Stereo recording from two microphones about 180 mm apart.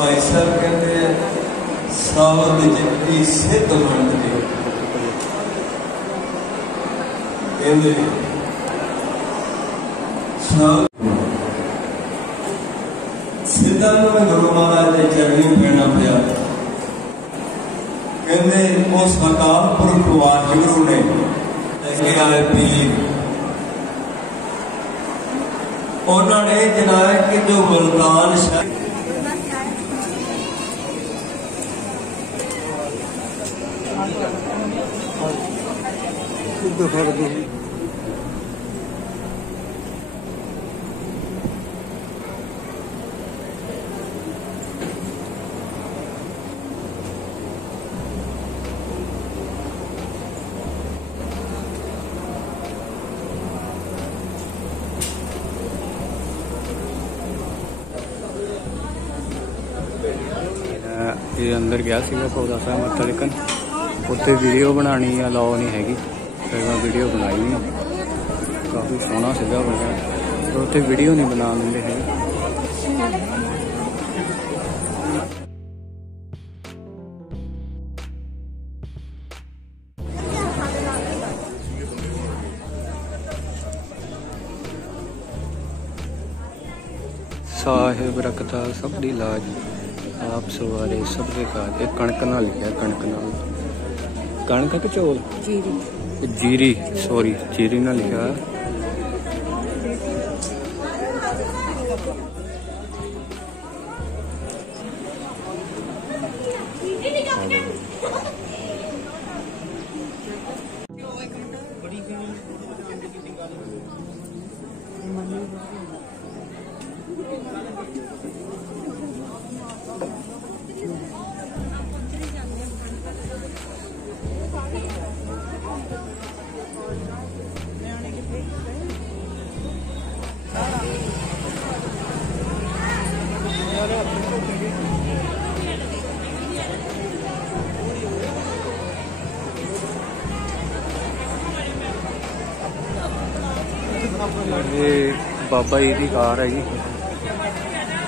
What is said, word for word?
Sir कहते हैं सावध जिंदगी सिद्ध मंडली कहते सिद्धा गुरु महाराज ने चरणी पैना पाया कहते उस अकाल पुरख वाहिगुरु ने लेके आए पीर उन्होंने जनाया कि जो मुल्तान शहर अंदर गया पौधा साहब मत्था टेकन उत्ते वीडियो बनानी अलाउ नहीं हैगी फिर मैं वीडियो बनाई नहीं काफ़ी सोहना सीधा बनया तो उत्ते वीडियो नहीं बना देंगे है। साहिब रखता सब दी लाज आप सवारे सबके काज एक कणक ना लिखा कणक ना कणक के चौल जीरी जीरी सॉरी जीरी ना लिखा ये बाबा जी की कार है जी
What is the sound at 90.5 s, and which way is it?
Speech, centre (ahead or behind).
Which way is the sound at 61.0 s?
10° right (ahead or behind).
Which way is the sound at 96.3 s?
10° right (ahead or behind).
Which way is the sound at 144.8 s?
15° right (ahead or behind).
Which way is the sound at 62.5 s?
15° right (ahead or behind).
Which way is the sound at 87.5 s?
5° right (ahead or behind).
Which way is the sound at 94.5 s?
35° right (ahead or behind).